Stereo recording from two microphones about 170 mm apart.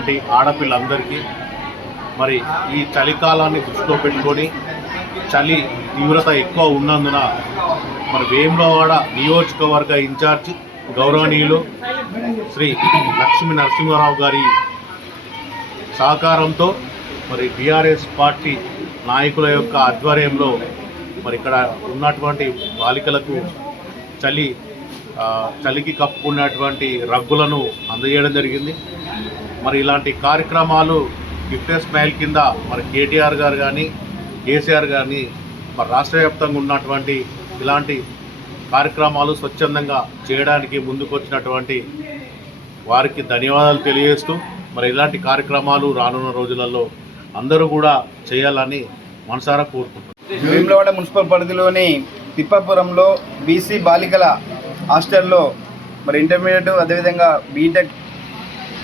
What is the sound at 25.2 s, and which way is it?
Speech, 10° right (ahead or behind).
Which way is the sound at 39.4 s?
15° right (ahead or behind).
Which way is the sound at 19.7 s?
15° right (ahead or behind).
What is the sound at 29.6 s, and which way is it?
Speech, 15° right (ahead or behind).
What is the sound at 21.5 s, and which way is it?
Speech, 15° right (ahead or behind).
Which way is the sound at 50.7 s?
10° right (ahead or behind).